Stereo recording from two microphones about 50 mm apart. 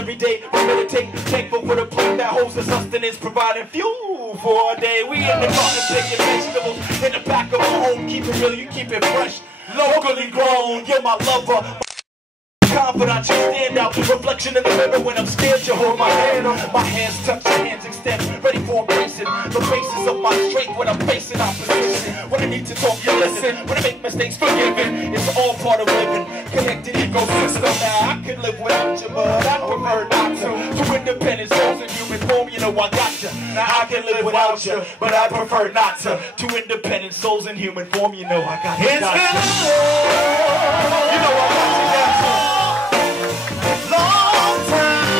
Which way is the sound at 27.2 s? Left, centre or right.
Right.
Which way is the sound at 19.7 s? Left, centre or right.
Right.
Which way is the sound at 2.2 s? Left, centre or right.
Right.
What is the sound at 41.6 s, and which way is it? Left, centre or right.
Music, centre.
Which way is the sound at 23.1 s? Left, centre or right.
Right.